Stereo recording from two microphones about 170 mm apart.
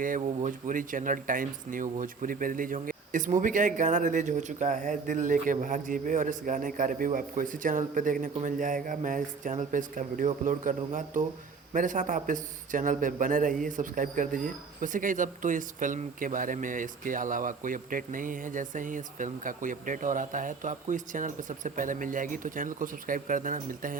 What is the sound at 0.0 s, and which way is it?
A man's voice, 50° right (ahead or behind).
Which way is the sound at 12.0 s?
50° right (ahead or behind).